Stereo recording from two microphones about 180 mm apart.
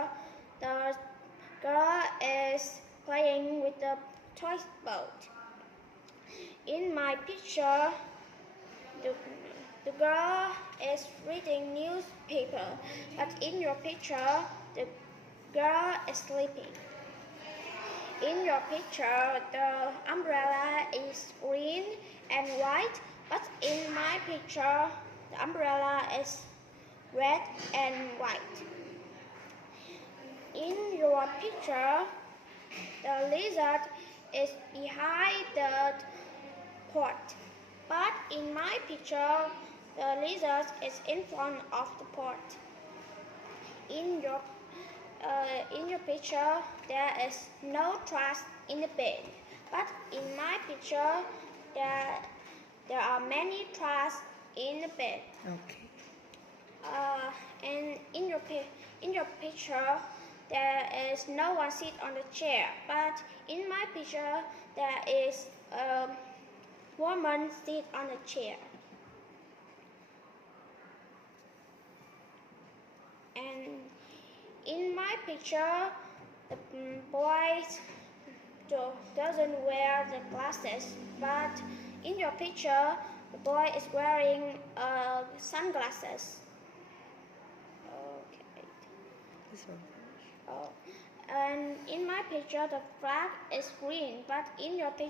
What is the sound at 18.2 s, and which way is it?
A woman's voice, 5° left (ahead or behind).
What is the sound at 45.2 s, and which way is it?
A woman's voice, 5° left (ahead or behind).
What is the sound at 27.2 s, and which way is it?
A woman's voice, centre (ahead or behind).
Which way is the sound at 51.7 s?
5° left (ahead or behind).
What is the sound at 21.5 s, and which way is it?
A woman's voice, centre (ahead or behind).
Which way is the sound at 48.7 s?
5° left (ahead or behind).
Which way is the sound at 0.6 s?
5° left (ahead or behind).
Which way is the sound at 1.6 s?
Centre (ahead or behind).